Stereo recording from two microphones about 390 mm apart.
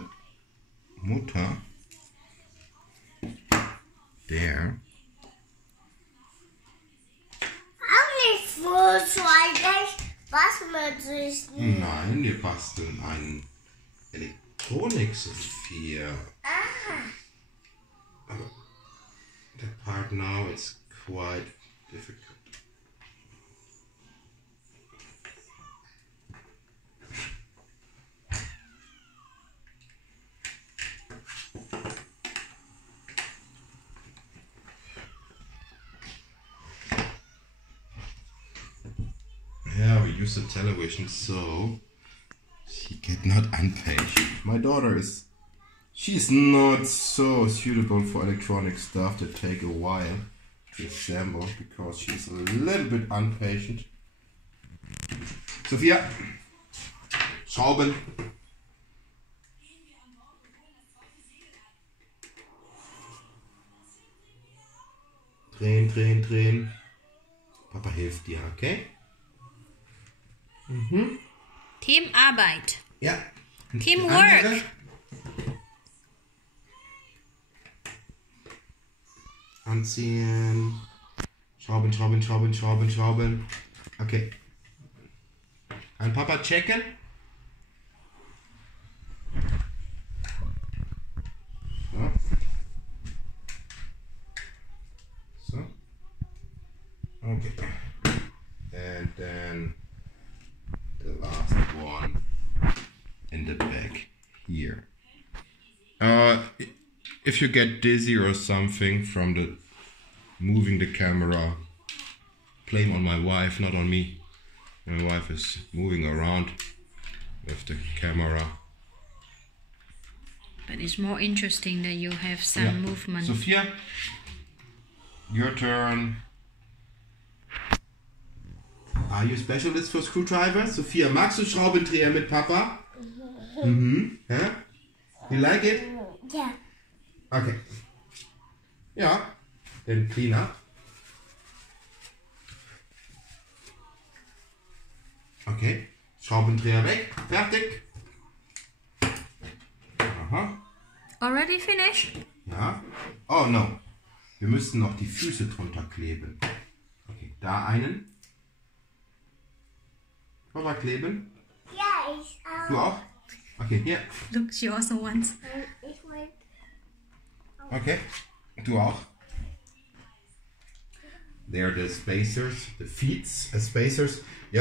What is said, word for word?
Mutter der auch nicht so eigentlich was mit sich. Nein, wir basteln einen Elektronik-Sophia. Ah. The part now is quite difficult. Yeah, we use the television so she cannot unpatient. My daughter is, she's not so suitable for electronic stuff that take a while to assemble because she's a little bit impatient. Sophia, Schrauben. Drehen, drehen, drehen. Papa hilft dir, okay? Mhm. Teamarbeit. Ja. Teamwork. Anziehen. Schrauben, schrauben, schrauben, schrauben, schrauben. Okay. Kann Papa checken? So. So. Okay. And then the last one in the back here. Uh, if you get dizzy or something from the moving the camera, blame on my wife, not on me. My wife is moving around with the camera. But it's more interesting that you have some yeah. movement. Sophia, your turn. Are you specialist for screwdrivers? Sophia, magst du Schraubendreher mit Papa? Mhm. Huh? You like it? Yeah. Okay. Yeah. Then clean up. Okay. Schraubendreher weg. Fertig. Aha. Already finished? Ja. Oh no. Wir müssen noch die Füße drunter kleben. Okay, da einen. Papa kleben? Ja, ich auch. Du auch? Okay, hier. Look, she also wants. Ich will auch. Okay, du auch. They are the spacers, the feet, uh, spacers.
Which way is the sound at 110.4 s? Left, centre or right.
Left.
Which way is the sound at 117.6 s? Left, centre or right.
Left.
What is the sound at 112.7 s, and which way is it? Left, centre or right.
Speech, left.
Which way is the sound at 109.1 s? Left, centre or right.
Left.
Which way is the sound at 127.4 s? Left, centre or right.
Right.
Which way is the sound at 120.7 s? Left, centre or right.
Centre.